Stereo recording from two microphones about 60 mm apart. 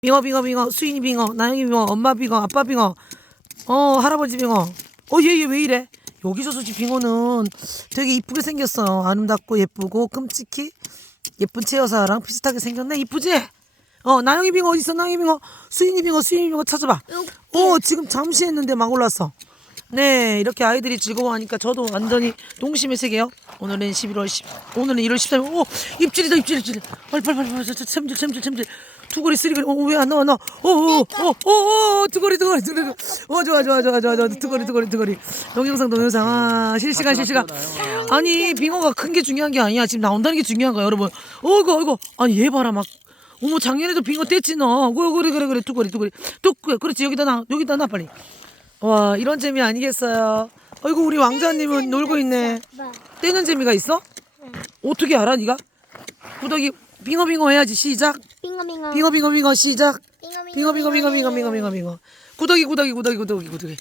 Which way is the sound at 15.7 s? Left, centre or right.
Right.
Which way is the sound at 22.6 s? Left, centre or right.
Centre.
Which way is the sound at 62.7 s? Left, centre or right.
Centre.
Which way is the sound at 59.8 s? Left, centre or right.
Right.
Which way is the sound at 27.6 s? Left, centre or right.
Right.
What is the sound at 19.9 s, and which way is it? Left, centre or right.
Speech, right.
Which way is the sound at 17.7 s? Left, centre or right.
Right.